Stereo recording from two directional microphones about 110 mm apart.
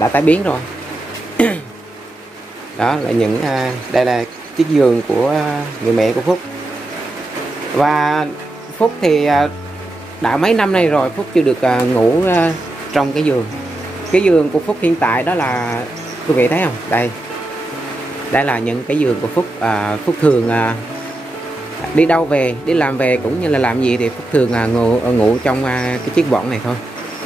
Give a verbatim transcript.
đã tái biến rồi. Đó là những uh, đây là chiếc giường của uh, người mẹ của Phúc. Và Phúc thì uh, đã mấy năm nay rồi Phúc chưa được uh, ngủ uh, trong cái giường. Cái giường của Phúc hiện tại đó là, quý vị thấy không, đây đây là những cái giường của Phúc. uh, Phúc thường uh, đi đâu về, đi làm về cũng như là làm gì thì Phúc thường uh, ngủ, uh, ngủ trong uh, cái chiếc võng này thôi.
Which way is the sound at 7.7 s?
Centre (ahead or behind).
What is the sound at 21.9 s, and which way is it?
Speech, 10° left (ahead or behind).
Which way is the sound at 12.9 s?
Centre (ahead or behind).